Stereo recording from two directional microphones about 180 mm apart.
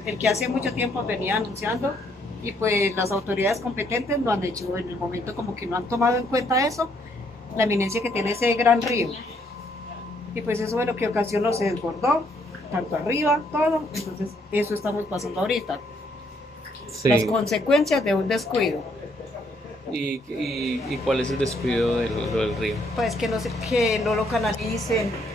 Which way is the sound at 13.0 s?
15° right (ahead or behind).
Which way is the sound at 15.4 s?
Centre (ahead or behind).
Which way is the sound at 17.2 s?
Centre (ahead or behind).